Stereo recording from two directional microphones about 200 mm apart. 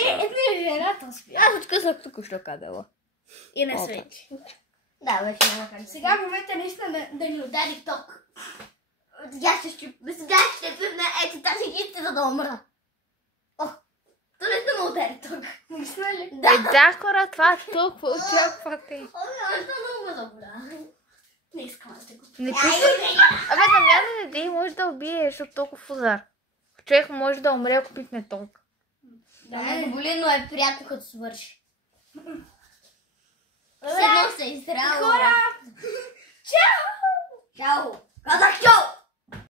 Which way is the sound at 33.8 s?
20° left (ahead or behind).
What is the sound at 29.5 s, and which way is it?
A child's voice, 25° left (ahead or behind).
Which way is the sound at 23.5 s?
Centre (ahead or behind).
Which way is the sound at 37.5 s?
15° left (ahead or behind).